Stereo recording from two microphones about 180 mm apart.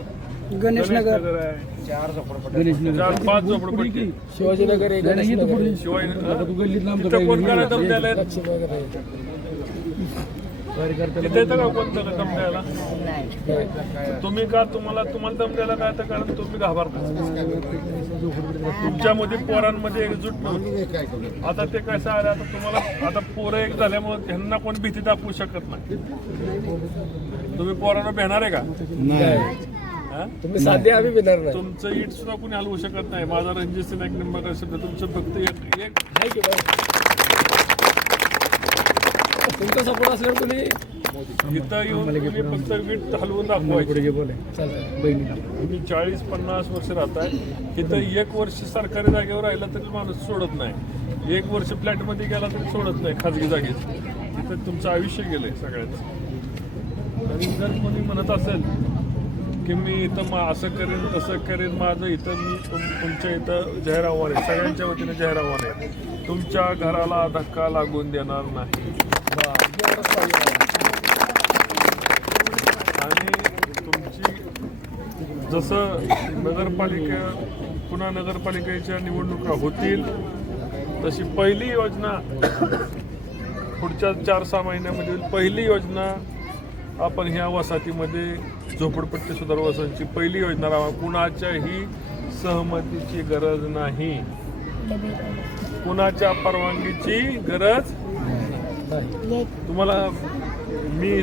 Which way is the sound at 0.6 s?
30° right (ahead or behind).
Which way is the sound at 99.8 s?
10° right (ahead or behind).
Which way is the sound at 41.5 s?
20° right (ahead or behind).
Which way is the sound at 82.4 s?
55° right (ahead or behind).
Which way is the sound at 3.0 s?
10° right (ahead or behind).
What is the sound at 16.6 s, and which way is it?
Speech, 5° right (ahead or behind).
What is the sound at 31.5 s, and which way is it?
Speech, 20° right (ahead or behind).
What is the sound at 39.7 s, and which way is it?
A man's voice, 35° left (ahead or behind).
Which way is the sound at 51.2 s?
20° right (ahead or behind).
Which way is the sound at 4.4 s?
35° left (ahead or behind).